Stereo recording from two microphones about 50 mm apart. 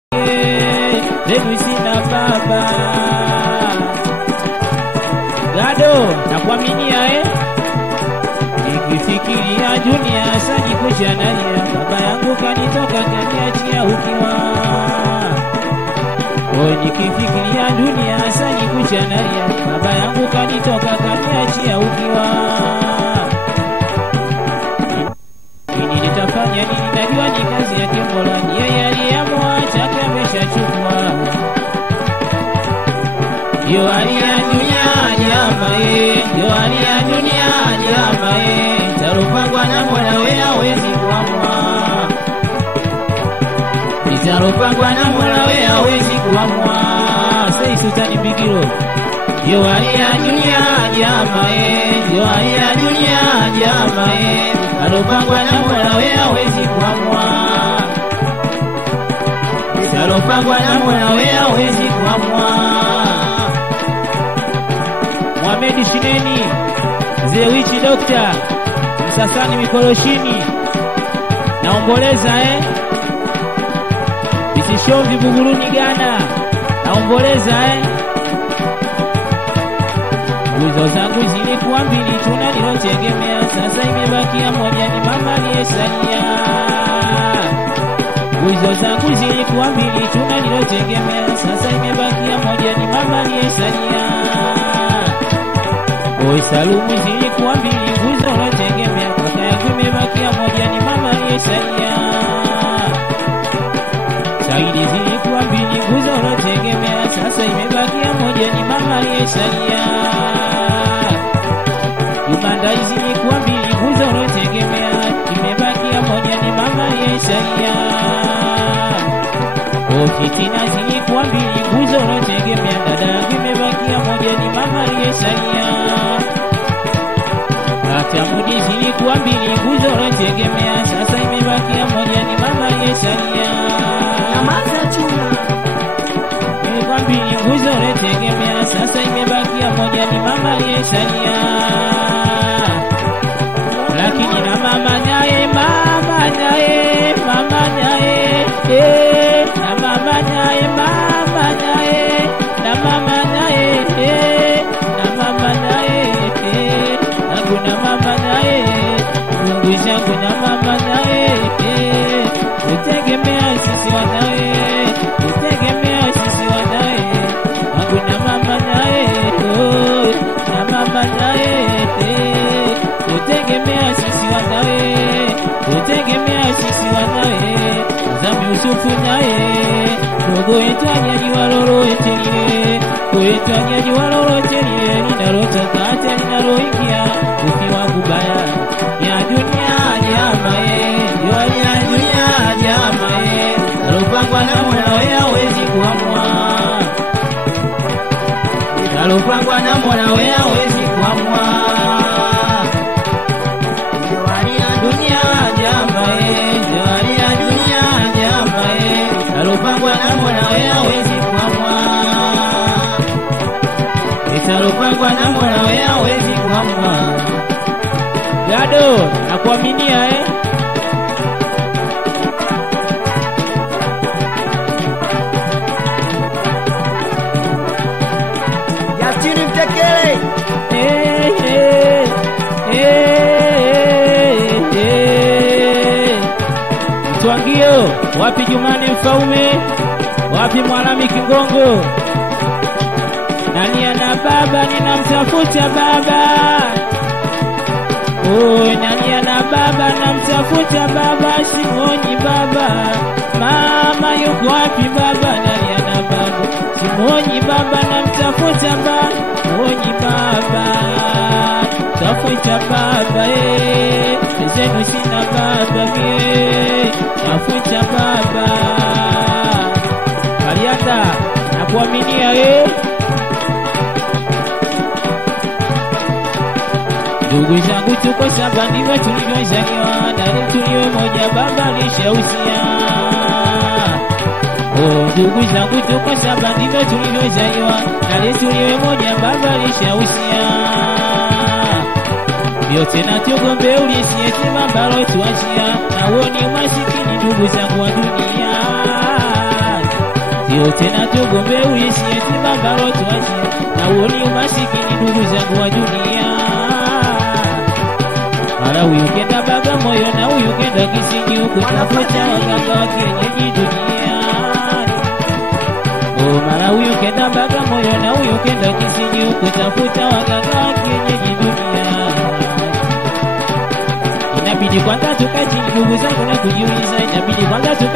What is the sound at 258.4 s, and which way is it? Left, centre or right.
Music, left.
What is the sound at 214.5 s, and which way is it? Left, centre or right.
Music, left.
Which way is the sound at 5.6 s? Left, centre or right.
Left.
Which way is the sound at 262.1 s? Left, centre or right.
Left.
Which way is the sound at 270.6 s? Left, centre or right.
Left.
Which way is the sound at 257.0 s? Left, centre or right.
Left.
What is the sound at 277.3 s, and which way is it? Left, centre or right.
Music, left.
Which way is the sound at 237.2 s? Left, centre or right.
Left.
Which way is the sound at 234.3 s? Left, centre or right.
Left.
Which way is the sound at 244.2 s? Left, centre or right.
Left.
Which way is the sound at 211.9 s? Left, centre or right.
Left.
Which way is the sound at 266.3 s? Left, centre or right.
Left.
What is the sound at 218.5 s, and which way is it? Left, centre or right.
Music, left.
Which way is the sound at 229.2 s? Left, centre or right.
Left.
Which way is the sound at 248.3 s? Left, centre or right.
Left.